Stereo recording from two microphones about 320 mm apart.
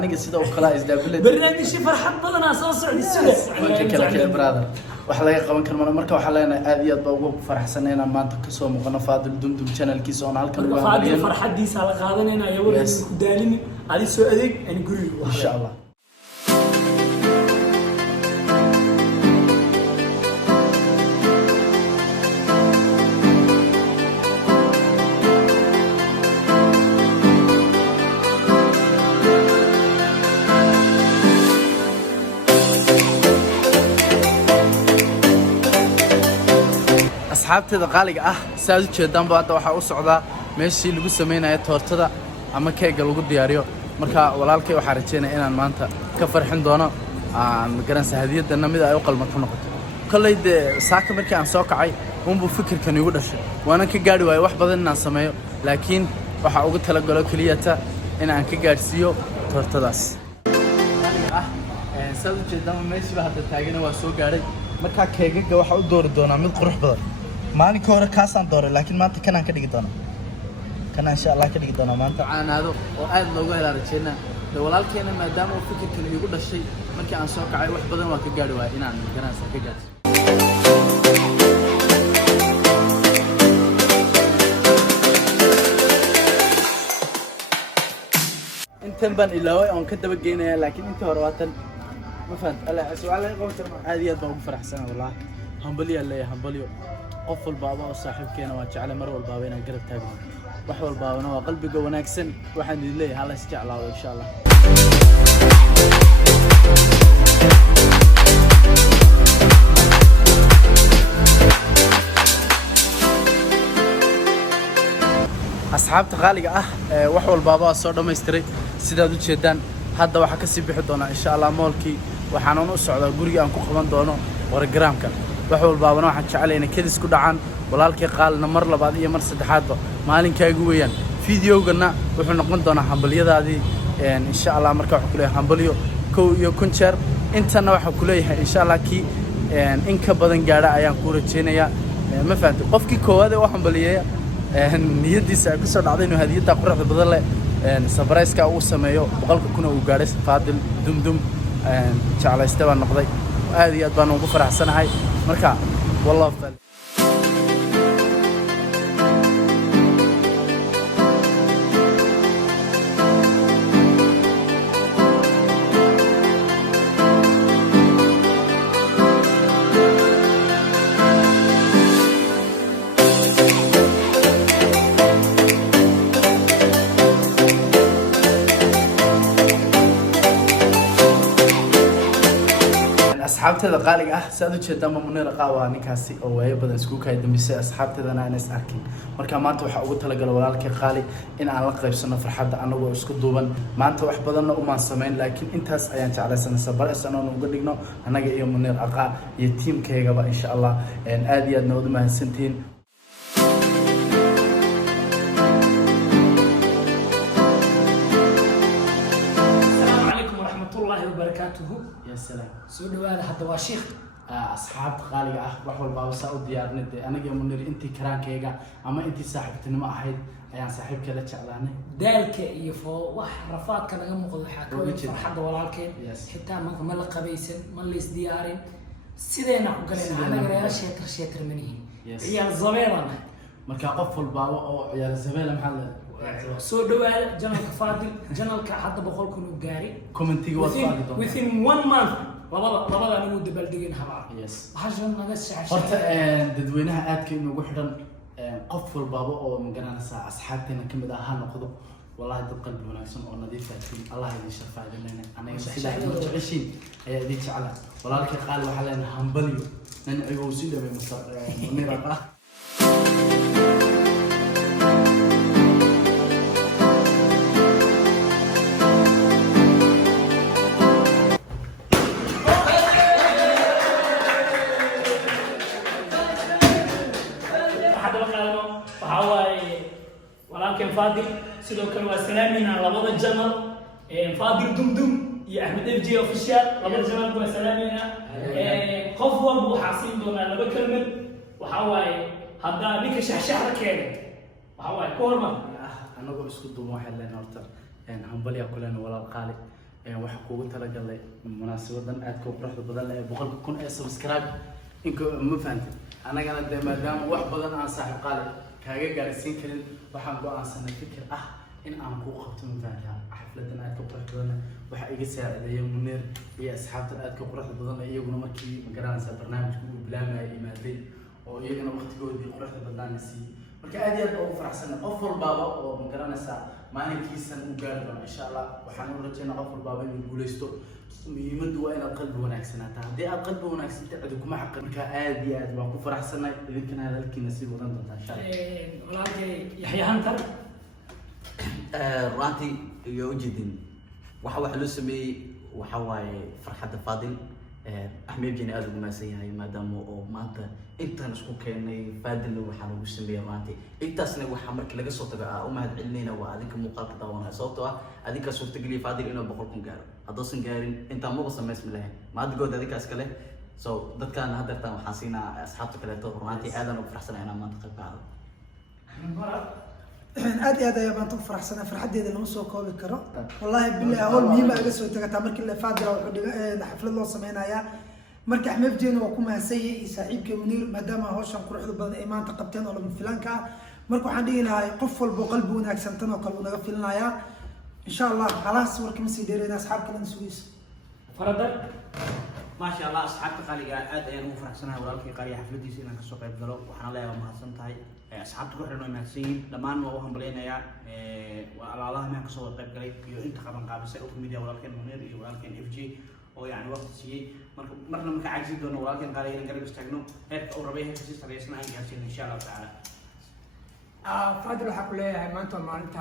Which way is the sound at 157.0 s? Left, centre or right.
Centre.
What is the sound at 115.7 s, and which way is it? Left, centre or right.
A man's voice, centre.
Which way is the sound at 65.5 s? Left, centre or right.
Left.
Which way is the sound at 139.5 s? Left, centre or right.
Centre.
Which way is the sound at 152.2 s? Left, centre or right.
Centre.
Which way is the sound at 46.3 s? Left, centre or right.
Centre.